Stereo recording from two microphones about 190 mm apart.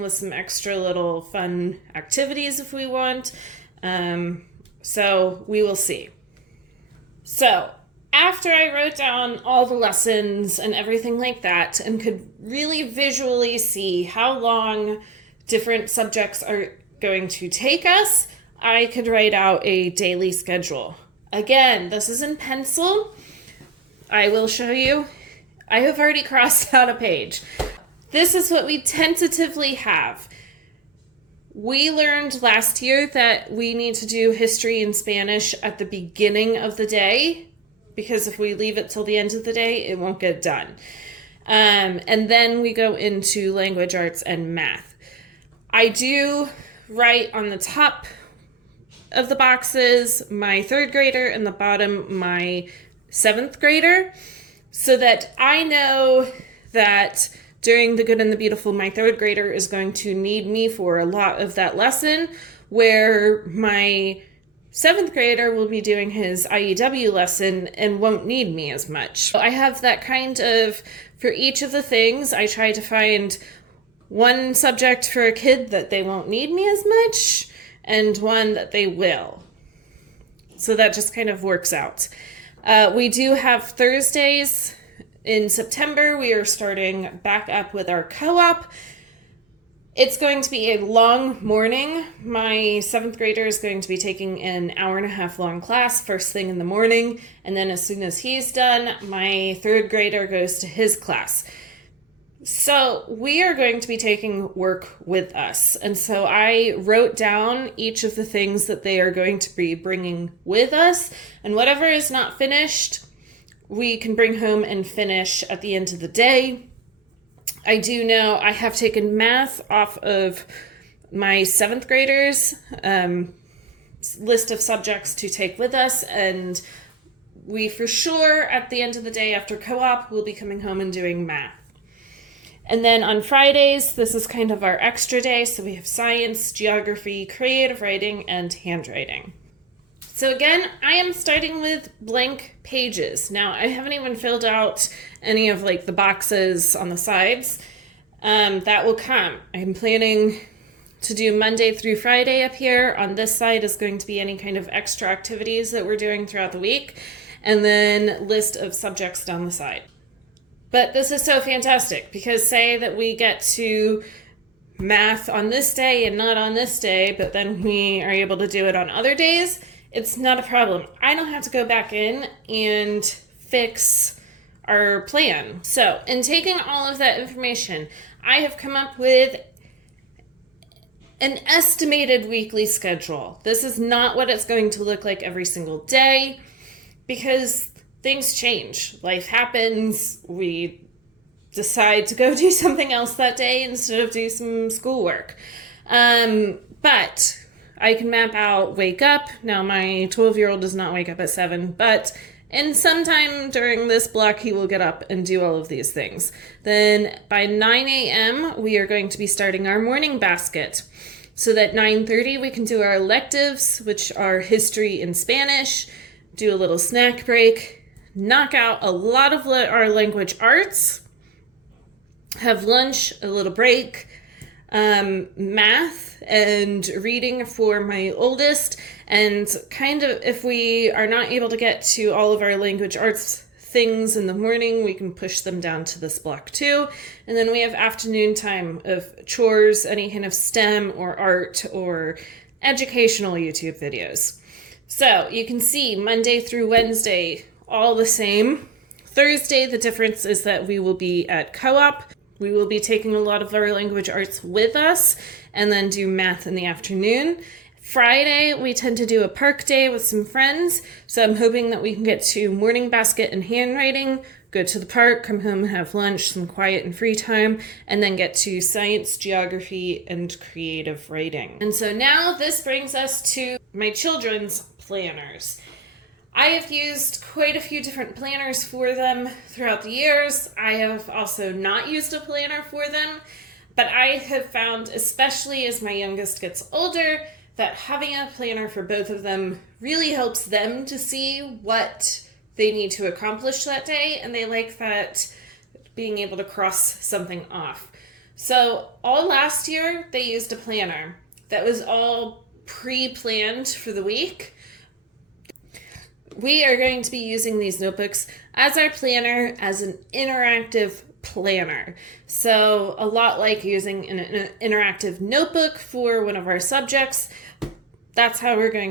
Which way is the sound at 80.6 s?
50° right (ahead or behind).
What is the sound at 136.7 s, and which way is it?
A woman's voice, 45° right (ahead or behind).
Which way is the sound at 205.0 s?
60° right (ahead or behind).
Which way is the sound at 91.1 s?
40° right (ahead or behind).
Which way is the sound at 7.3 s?
40° right (ahead or behind).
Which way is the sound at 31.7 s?
50° right (ahead or behind).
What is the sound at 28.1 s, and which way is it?
A woman's voice, 40° right (ahead or behind).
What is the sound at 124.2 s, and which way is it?
A woman's voice, 40° right (ahead or behind).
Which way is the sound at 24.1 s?
55° right (ahead or behind).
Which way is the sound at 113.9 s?
45° right (ahead or behind).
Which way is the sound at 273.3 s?
45° right (ahead or behind).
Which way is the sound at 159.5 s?
40° right (ahead or behind).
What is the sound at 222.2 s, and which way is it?
Speech, 60° right (ahead or behind).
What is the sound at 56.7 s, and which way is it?
A woman's voice, 55° right (ahead or behind).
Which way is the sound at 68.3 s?
55° right (ahead or behind).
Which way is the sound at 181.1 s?
50° right (ahead or behind).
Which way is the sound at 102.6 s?
45° right (ahead or behind).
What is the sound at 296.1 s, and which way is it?
A woman's voice, 55° right (ahead or behind).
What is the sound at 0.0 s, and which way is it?
A woman's voice, 45° right (ahead or behind).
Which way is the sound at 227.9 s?
55° right (ahead or behind).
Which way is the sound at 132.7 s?
35° right (ahead or behind).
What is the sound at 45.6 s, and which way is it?
A woman's voice, 50° right (ahead or behind).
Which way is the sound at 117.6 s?
50° right (ahead or behind).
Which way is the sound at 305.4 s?
45° right (ahead or behind).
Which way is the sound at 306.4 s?
40° right (ahead or behind).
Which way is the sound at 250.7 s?
55° right (ahead or behind).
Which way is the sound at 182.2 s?
45° right (ahead or behind).